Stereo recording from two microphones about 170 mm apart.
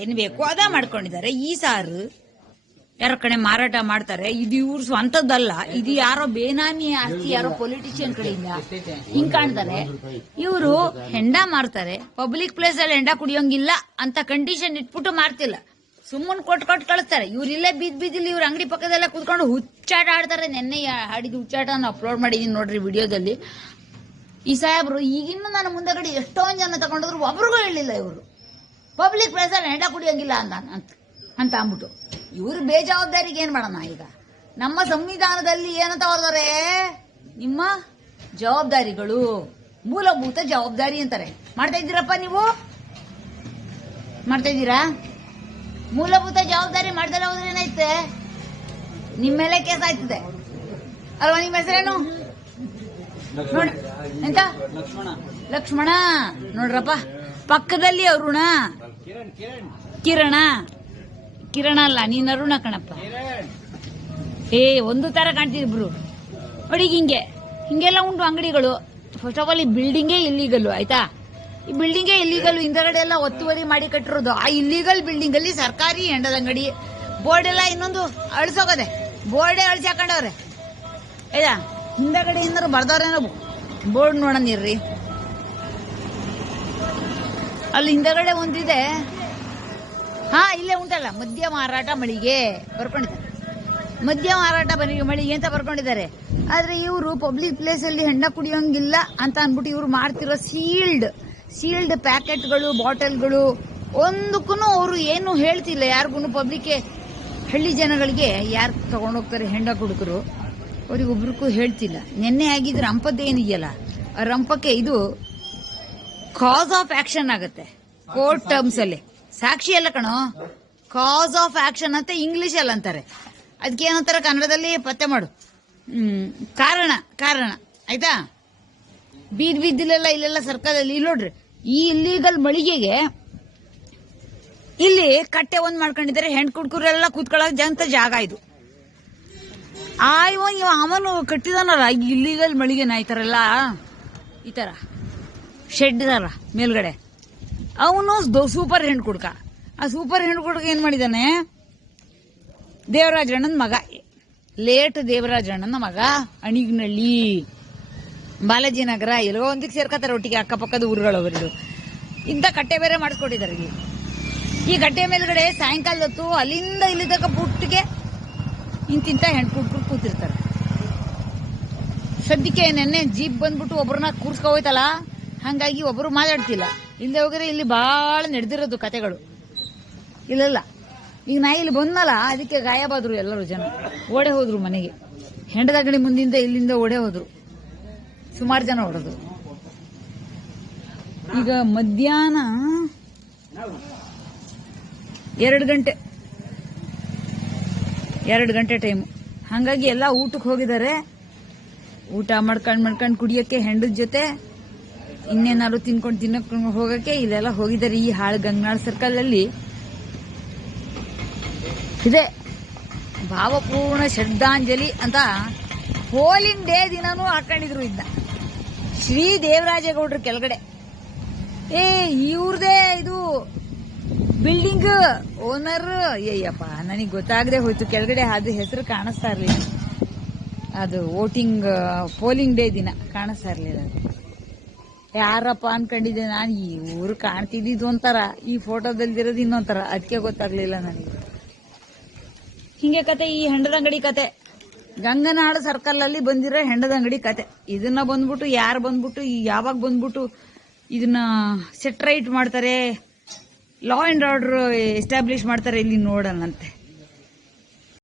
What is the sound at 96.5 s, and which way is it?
A man's voice, 20° left (ahead or behind).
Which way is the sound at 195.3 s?
5° left (ahead or behind).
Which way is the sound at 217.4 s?
15° left (ahead or behind).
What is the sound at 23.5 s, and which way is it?
Vehicle, centre (ahead or behind).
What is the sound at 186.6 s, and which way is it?
Speech, 15° left (ahead or behind).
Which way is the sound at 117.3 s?
Centre (ahead or behind).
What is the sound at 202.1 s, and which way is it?
A man's voice, 20° left (ahead or behind).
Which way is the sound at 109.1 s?
15° left (ahead or behind).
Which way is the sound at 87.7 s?
Centre (ahead or behind).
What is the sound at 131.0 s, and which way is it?
A woman's voice, 15° left (ahead or behind).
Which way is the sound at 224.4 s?
25° left (ahead or behind).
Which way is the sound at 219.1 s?
20° left (ahead or behind).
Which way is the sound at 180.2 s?
15° left (ahead or behind).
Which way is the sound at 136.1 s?
5° left (ahead or behind).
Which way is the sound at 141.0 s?
15° left (ahead or behind).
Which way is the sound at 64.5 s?
Centre (ahead or behind).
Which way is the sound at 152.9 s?
5° left (ahead or behind).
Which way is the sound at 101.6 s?
15° left (ahead or behind).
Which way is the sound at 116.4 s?
Centre (ahead or behind).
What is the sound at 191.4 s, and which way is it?
A man's voice, 25° left (ahead or behind).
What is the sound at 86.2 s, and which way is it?
Vehicle, 40° right (ahead or behind).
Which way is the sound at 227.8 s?
15° left (ahead or behind).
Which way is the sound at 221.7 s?
15° left (ahead or behind).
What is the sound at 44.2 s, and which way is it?
A woman's voice, centre (ahead or behind).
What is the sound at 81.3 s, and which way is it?
A woman's voice, 10° left (ahead or behind).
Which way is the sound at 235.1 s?
20° left (ahead or behind).